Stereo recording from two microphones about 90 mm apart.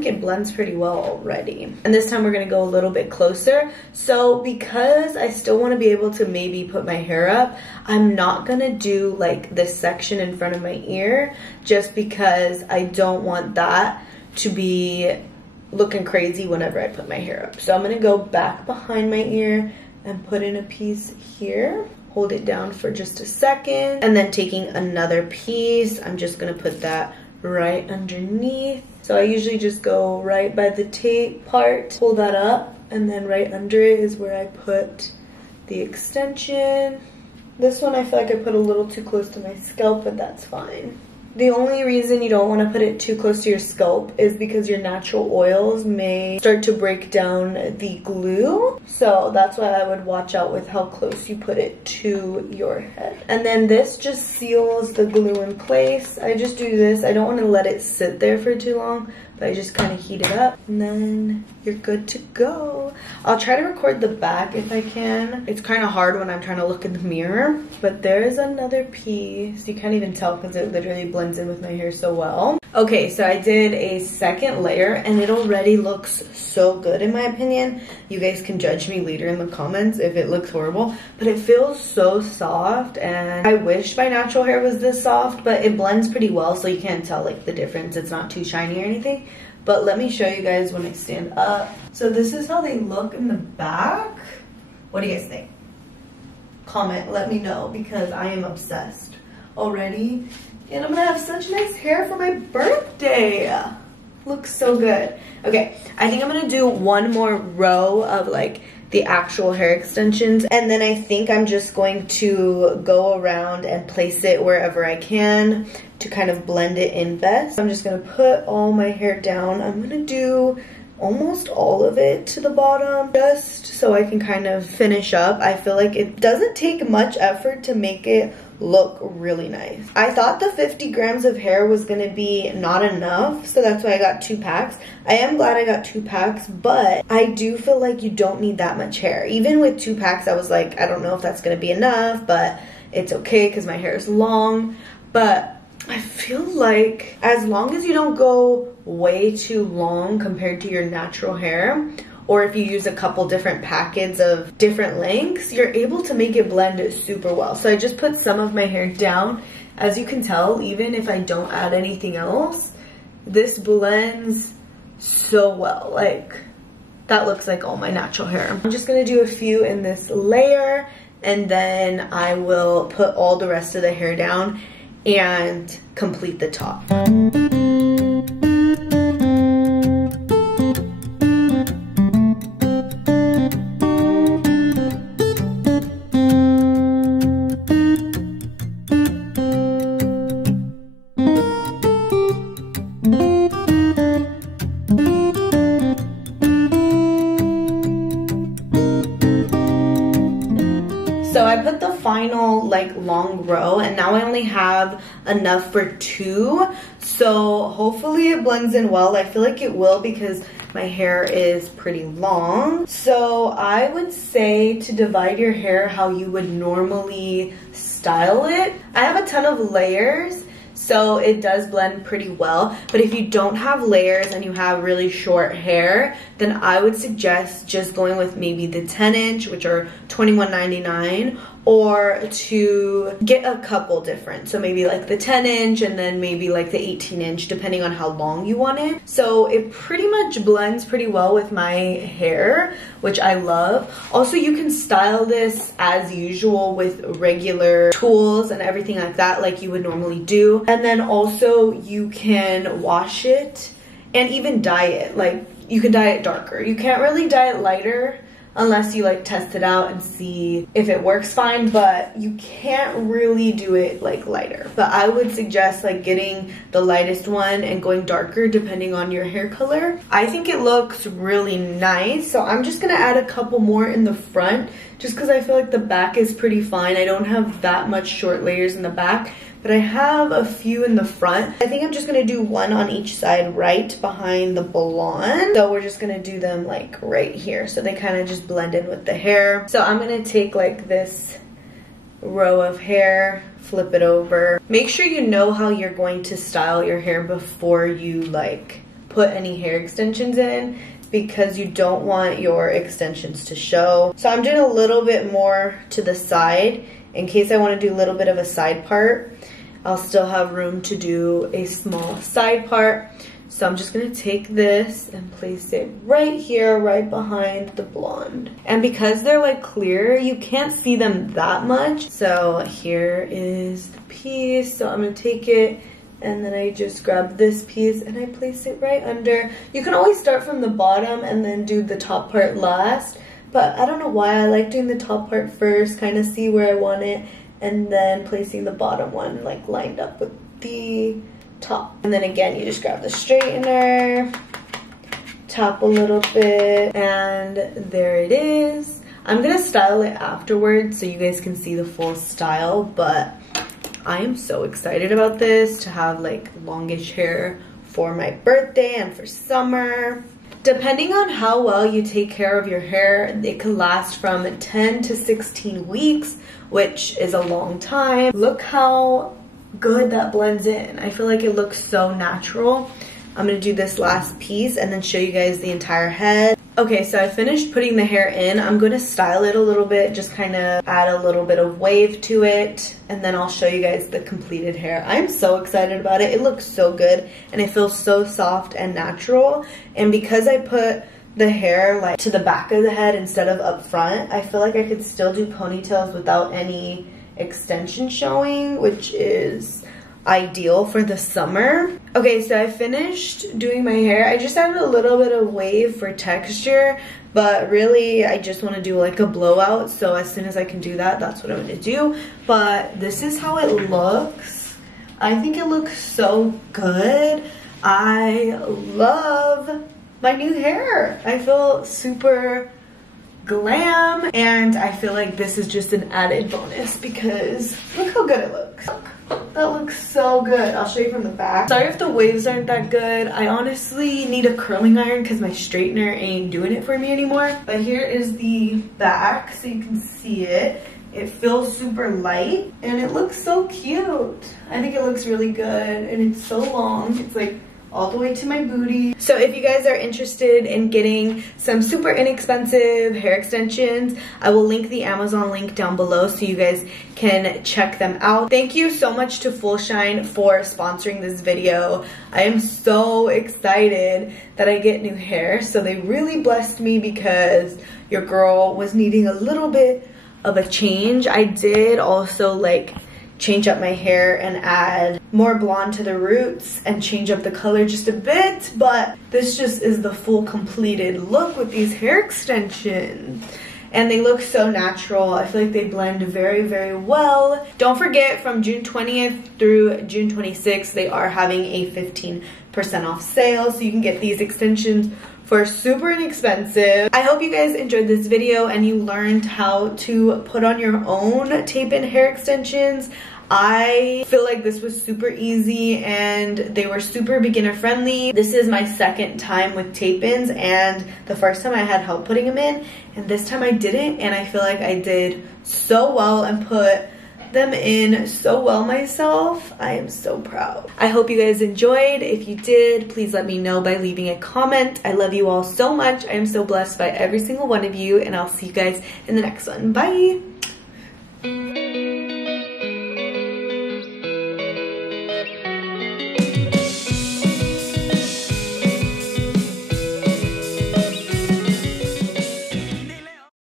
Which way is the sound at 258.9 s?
20° left (ahead or behind).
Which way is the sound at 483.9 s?
15° left (ahead or behind).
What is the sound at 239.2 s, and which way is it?
A woman's voice, 15° left (ahead or behind).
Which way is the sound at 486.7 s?
15° left (ahead or behind).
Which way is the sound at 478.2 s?
5° left (ahead or behind).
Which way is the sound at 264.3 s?
5° left (ahead or behind).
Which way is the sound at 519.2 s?
5° left (ahead or behind).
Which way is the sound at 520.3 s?
15° left (ahead or behind).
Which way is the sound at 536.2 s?
Centre (ahead or behind).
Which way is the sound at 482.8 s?
5° left (ahead or behind).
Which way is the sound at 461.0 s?
15° left (ahead or behind).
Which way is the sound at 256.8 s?
20° left (ahead or behind).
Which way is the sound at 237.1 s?
15° left (ahead or behind).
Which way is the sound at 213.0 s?
20° left (ahead or behind).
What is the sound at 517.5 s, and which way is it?
A woman's voice, 15° left (ahead or behind).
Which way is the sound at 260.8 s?
15° left (ahead or behind).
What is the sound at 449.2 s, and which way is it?
A woman's voice, 15° left (ahead or behind).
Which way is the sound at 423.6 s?
20° left (ahead or behind).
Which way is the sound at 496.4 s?
20° left (ahead or behind).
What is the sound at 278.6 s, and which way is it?
Speech, 15° left (ahead or behind).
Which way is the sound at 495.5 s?
15° left (ahead or behind).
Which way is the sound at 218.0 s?
20° left (ahead or behind).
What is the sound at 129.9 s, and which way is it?
Speech, 10° left (ahead or behind).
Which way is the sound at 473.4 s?
15° left (ahead or behind).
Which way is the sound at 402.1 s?
15° left (ahead or behind).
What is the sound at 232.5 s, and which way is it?
Speech, 10° left (ahead or behind).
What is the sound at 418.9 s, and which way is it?
Speech, 15° left (ahead or behind).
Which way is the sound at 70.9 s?
15° left (ahead or behind).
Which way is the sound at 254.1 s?
15° left (ahead or behind).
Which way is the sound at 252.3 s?
15° left (ahead or behind).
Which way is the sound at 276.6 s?
15° left (ahead or behind).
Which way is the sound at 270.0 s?
5° left (ahead or behind).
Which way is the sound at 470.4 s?
15° left (ahead or behind).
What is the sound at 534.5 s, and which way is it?
Music, centre (ahead or behind).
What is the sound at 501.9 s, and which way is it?
A woman's voice, 10° left (ahead or behind).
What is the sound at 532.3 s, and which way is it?
Music, centre (ahead or behind).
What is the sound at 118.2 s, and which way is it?
Speech, 20° left (ahead or behind).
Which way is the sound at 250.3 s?
15° left (ahead or behind).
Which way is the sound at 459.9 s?
20° left (ahead or behind).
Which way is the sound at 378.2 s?
15° left (ahead or behind).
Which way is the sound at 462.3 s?
15° left (ahead or behind).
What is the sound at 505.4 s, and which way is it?
A woman's voice, 15° left (ahead or behind).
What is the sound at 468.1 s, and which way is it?
A woman's voice, 10° left (ahead or behind).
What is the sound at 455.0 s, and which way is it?
A woman's voice, 10° left (ahead or behind).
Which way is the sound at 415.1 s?
15° left (ahead or behind).